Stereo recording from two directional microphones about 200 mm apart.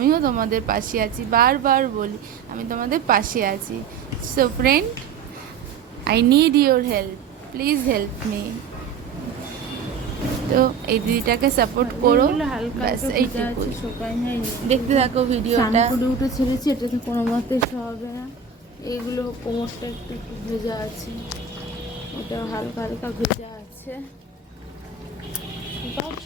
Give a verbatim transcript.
আমিও তোমাদের পাশে আছি, বারবার বলি আমি তোমাদের পাশে আছি। So friend, I need your help, please help me. তো এই দিদিটাকে সাপোর্ট করো, ব্যাস এইটুকু। দেখতে থাকো ভিডিওটা। উঠে ছেড়েছি, এটা তো কোনো মতে হবে না। এইগুলো কোমরটা একটু একটু ভেজা আছে, ওটা হালকা হালকা ভেজা আছে।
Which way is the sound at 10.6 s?
50° right (ahead or behind).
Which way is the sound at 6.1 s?
55° right (ahead or behind).